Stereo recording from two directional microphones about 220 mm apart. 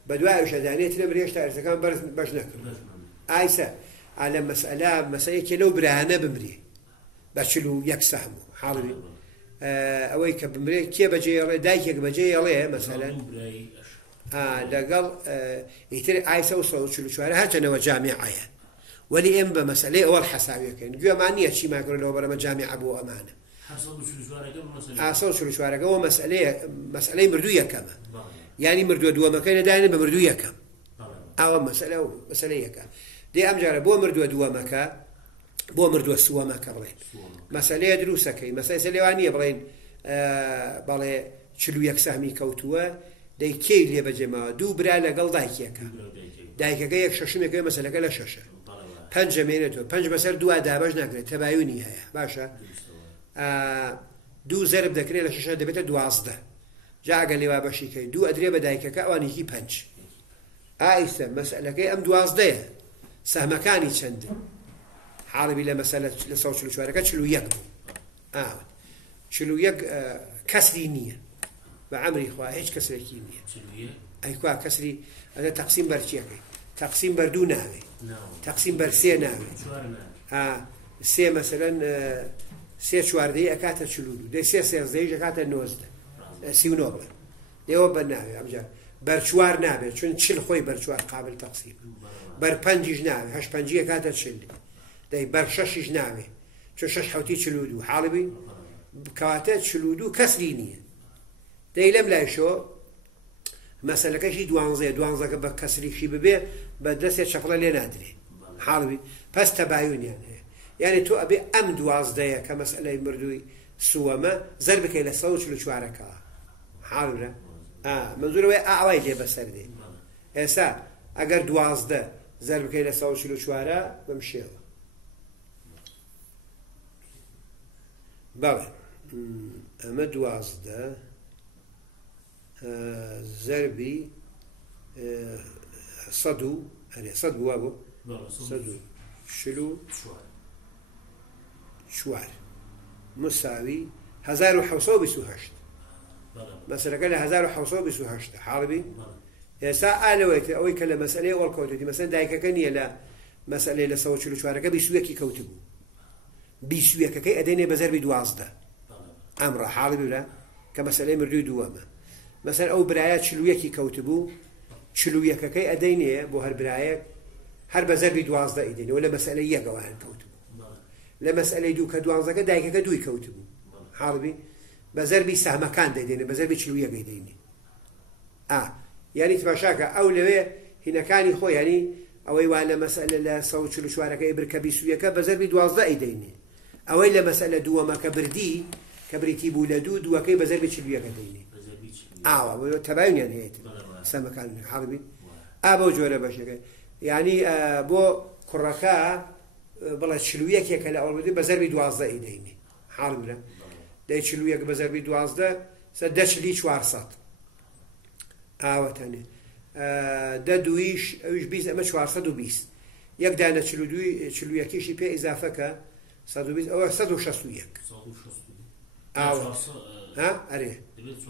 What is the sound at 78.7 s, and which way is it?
A man's voice, 40° right (ahead or behind).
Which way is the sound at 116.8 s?
40° right (ahead or behind).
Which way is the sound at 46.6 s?
40° right (ahead or behind).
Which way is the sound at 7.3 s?
40° right (ahead or behind).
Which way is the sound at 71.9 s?
40° right (ahead or behind).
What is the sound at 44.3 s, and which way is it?
A man's voice, 40° right (ahead or behind).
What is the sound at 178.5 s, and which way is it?
A man's voice, 35° right (ahead or behind).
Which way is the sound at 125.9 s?
40° right (ahead or behind).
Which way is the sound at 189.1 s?
35° right (ahead or behind).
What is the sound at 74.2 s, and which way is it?
A man's voice, 40° right (ahead or behind).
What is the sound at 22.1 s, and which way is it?
A man's voice, 40° right (ahead or behind).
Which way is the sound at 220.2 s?
40° right (ahead or behind).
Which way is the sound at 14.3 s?
40° right (ahead or behind).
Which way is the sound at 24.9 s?
40° right (ahead or behind).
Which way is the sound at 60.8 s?
40° right (ahead or behind).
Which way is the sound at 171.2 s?
40° right (ahead or behind).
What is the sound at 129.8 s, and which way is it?
Speech, 45° right (ahead or behind).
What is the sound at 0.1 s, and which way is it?
A man's voice, 40° right (ahead or behind).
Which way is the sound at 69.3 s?
40° right (ahead or behind).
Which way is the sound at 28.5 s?
40° right (ahead or behind).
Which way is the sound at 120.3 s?
40° right (ahead or behind).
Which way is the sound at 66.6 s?
45° right (ahead or behind).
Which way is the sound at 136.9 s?
45° right (ahead or behind).